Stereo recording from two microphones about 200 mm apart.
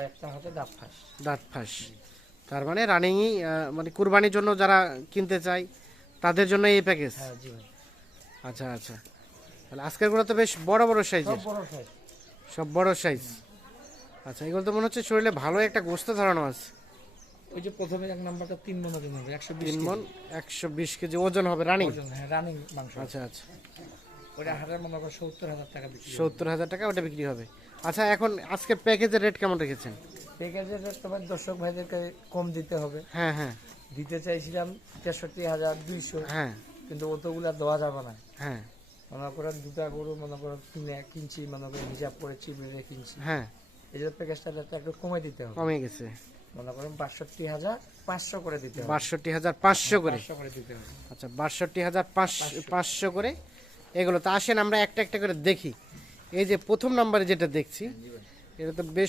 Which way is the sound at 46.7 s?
15° left (ahead or behind).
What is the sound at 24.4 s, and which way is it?
Speech, 55° left (ahead or behind).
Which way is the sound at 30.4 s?
15° left (ahead or behind).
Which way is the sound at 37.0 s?
15° left (ahead or behind).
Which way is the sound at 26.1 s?
Centre (ahead or behind).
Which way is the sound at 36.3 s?
Centre (ahead or behind).